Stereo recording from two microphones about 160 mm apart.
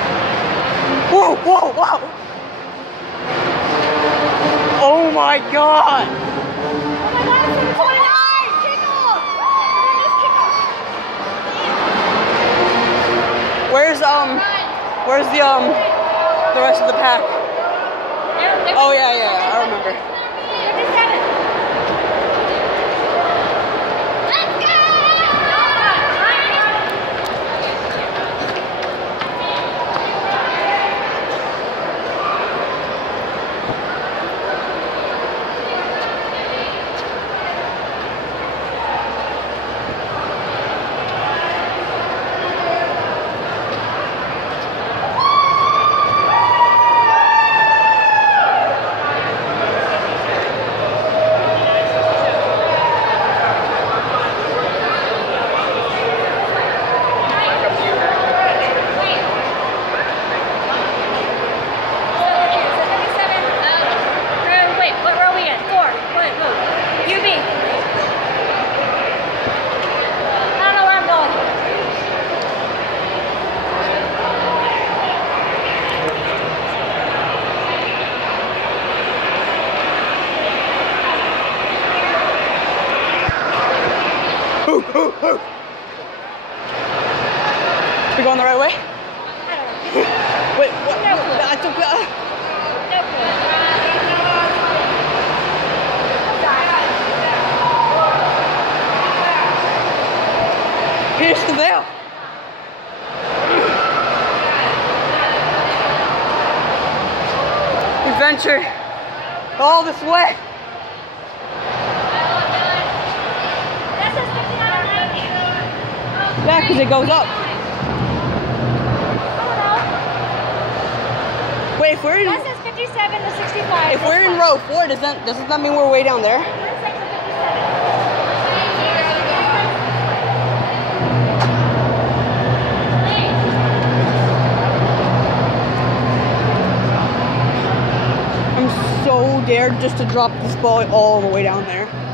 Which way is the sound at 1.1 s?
20° left (ahead or behind).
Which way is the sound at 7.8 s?
45° right (ahead or behind).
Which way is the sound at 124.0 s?
35° left (ahead or behind).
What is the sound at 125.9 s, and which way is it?
Speech, 50° left (ahead or behind).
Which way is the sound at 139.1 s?
55° left (ahead or behind).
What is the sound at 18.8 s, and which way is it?
A man's voice, 35° left (ahead or behind).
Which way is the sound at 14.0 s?
15° left (ahead or behind).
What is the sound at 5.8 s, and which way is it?
Speech, 5° left (ahead or behind).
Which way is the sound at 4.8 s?
15° left (ahead or behind).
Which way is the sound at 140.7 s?
50° left (ahead or behind).